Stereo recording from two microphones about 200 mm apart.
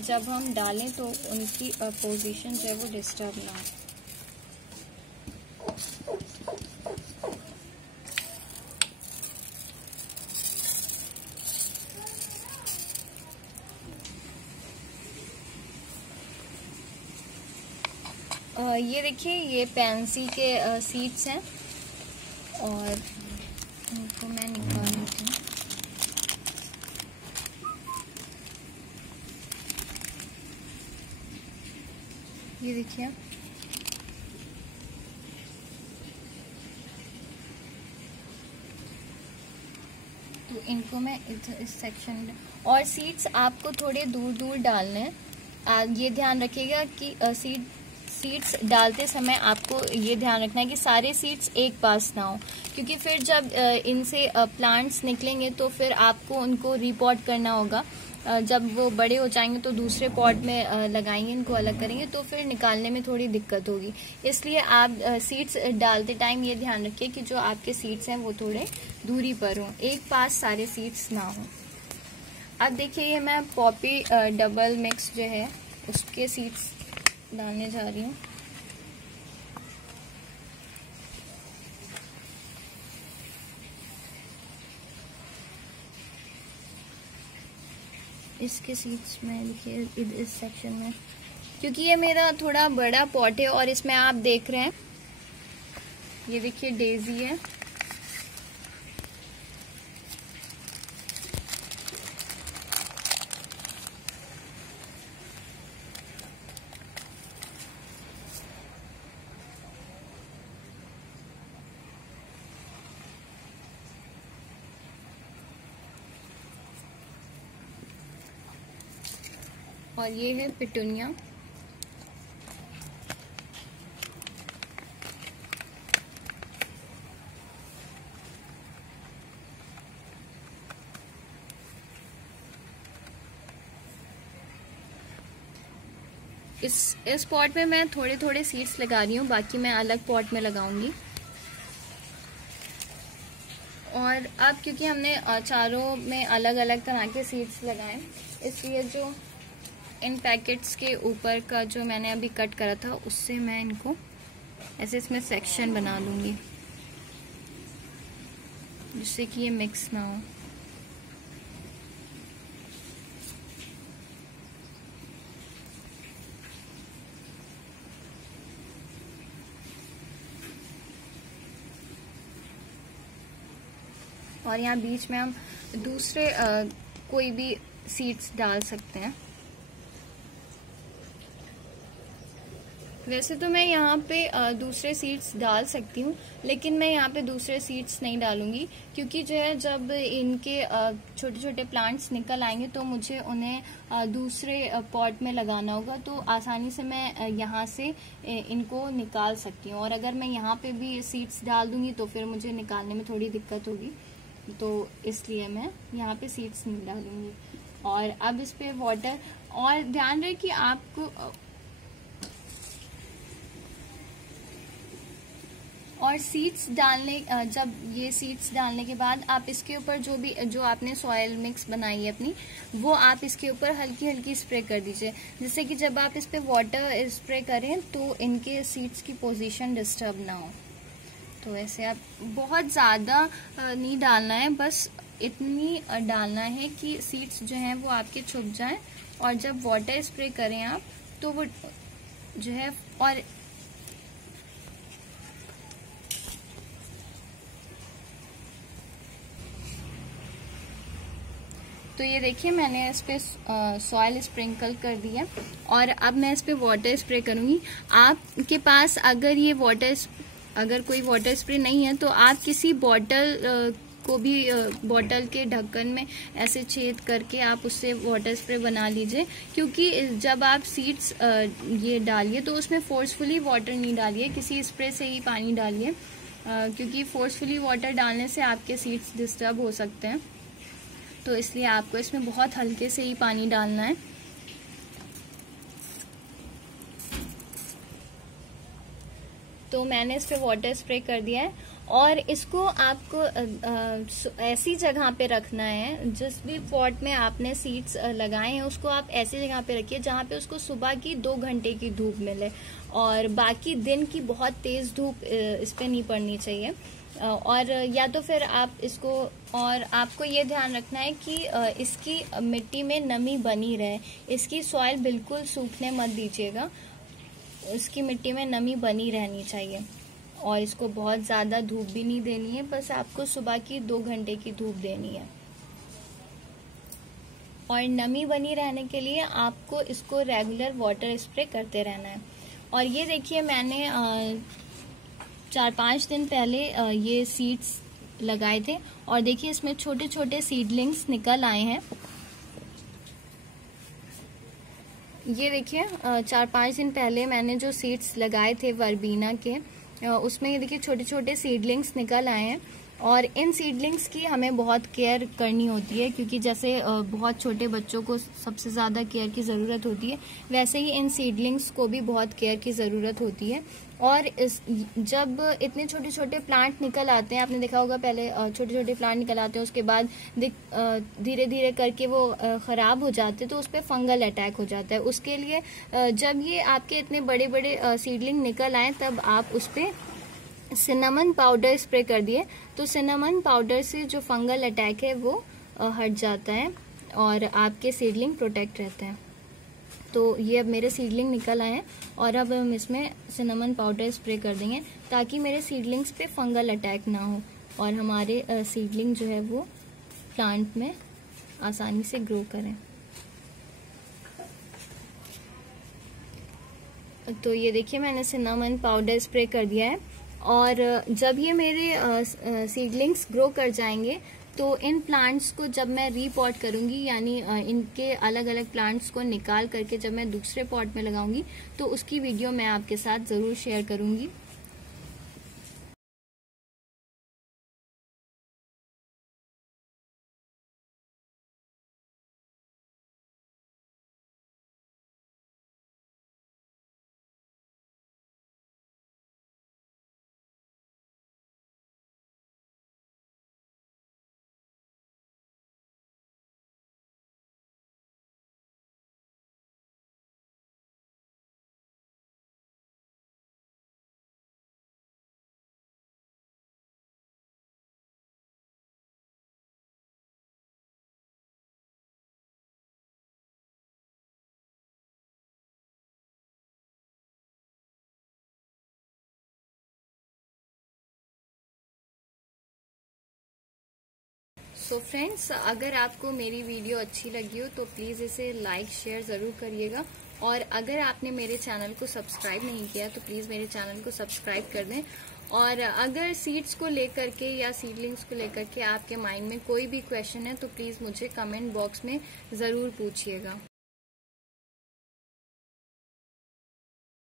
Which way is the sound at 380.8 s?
40° right (ahead or behind).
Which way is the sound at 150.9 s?
50° right (ahead or behind).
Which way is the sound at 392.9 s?
60° right (ahead or behind).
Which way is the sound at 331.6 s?
35° right (ahead or behind).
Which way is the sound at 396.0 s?
40° right (ahead or behind).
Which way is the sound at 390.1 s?
45° right (ahead or behind).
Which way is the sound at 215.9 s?
45° right (ahead or behind).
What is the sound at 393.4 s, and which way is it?
A woman's voice, 40° right (ahead or behind).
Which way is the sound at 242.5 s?
50° right (ahead or behind).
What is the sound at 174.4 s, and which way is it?
Speech, 45° right (ahead or behind).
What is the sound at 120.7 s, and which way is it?
A woman's voice, 50° right (ahead or behind).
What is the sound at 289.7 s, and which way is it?
A woman's voice, 40° right (ahead or behind).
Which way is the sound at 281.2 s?
55° right (ahead or behind).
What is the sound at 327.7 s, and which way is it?
A woman's voice, 35° right (ahead or behind).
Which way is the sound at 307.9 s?
40° right (ahead or behind).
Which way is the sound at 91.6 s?
50° right (ahead or behind).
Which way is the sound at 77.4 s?
40° right (ahead or behind).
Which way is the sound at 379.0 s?
40° right (ahead or behind).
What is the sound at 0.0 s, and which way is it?
Speech, 30° right (ahead or behind).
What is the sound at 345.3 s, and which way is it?
A woman's voice, 40° right (ahead or behind).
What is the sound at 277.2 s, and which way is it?
Speech, 55° right (ahead or behind).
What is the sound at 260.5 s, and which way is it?
Speech, 55° right (ahead or behind).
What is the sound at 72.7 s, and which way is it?
Speech, 40° right (ahead or behind).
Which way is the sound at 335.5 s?
30° right (ahead or behind).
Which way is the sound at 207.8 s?
30° right (ahead or behind).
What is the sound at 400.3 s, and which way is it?
A woman's voice, 40° right (ahead or behind).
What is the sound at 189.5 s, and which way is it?
A woman's voice, 40° right (ahead or behind).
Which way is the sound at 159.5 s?
50° right (ahead or behind).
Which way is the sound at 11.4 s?
25° left (ahead or behind).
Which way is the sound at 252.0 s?
50° right (ahead or behind).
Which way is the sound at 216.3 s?
45° right (ahead or behind).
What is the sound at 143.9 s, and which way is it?
A woman's voice, 55° right (ahead or behind).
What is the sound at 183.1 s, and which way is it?
A woman's voice, 40° right (ahead or behind).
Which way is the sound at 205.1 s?
35° right (ahead or behind).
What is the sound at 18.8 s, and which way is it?
Speech, 40° right (ahead or behind).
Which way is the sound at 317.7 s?
35° right (ahead or behind).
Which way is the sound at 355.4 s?
35° right (ahead or behind).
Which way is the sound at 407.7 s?
35° right (ahead or behind).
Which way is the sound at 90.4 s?
45° right (ahead or behind).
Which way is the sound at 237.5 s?
55° right (ahead or behind).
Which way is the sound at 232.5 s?
50° right (ahead or behind).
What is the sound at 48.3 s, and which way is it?
A woman's voice, 35° right (ahead or behind).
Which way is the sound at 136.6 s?
55° right (ahead or behind).